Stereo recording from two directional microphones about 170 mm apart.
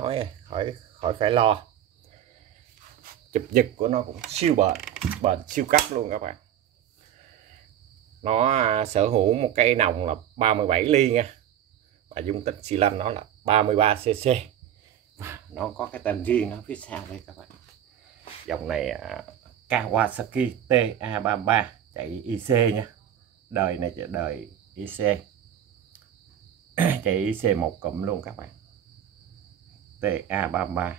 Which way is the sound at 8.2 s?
40° right (ahead or behind).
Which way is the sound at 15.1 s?
15° right (ahead or behind).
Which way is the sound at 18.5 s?
Centre (ahead or behind).